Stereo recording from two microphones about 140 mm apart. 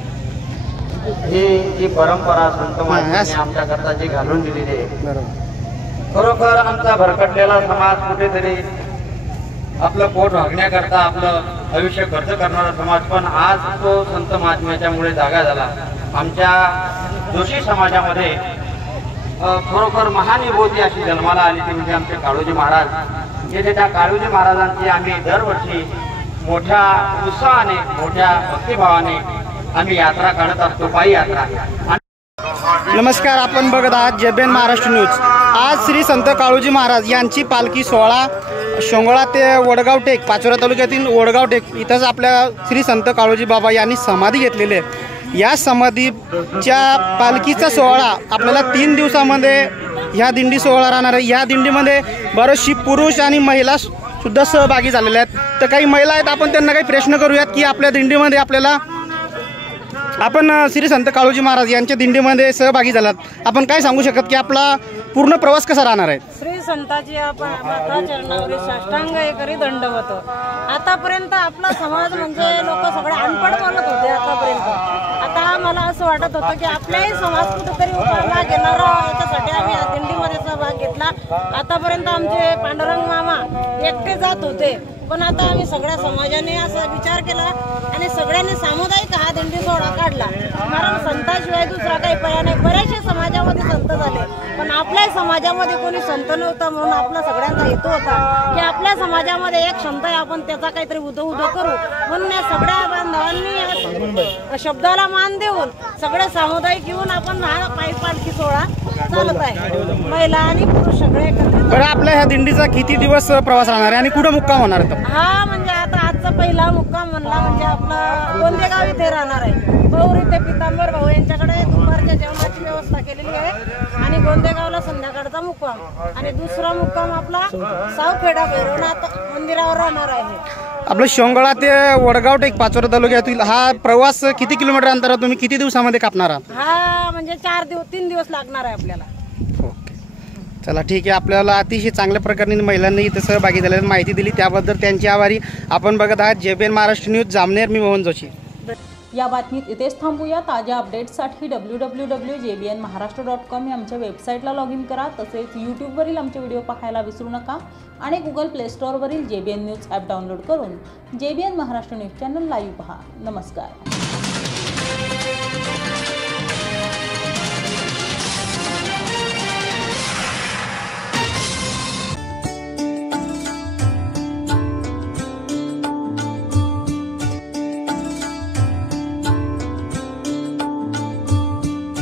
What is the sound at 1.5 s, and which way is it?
A man's voice, 5° left (ahead or behind).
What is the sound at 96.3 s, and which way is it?
Speech, 15° left (ahead or behind).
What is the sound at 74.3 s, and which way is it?
Speech, 10° right (ahead or behind).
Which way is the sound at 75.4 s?
10° left (ahead or behind).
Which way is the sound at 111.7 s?
5° left (ahead or behind).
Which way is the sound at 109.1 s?
10° left (ahead or behind).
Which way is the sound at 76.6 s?
5° left (ahead or behind).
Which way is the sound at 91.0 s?
10° left (ahead or behind).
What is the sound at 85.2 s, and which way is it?
Speech, 30° left (ahead or behind).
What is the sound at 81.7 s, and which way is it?
Speech, 10° left (ahead or behind).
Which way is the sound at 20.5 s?
5° right (ahead or behind).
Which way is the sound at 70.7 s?
10° left (ahead or behind).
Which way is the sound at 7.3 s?
5° left (ahead or behind).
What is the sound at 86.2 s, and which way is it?
Speech, 55° left (ahead or behind).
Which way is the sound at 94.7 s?
10° left (ahead or behind).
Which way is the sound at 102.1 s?
10° left (ahead or behind).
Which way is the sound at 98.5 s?
10° left (ahead or behind).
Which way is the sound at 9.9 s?
Centre (ahead or behind).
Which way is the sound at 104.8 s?
10° left (ahead or behind).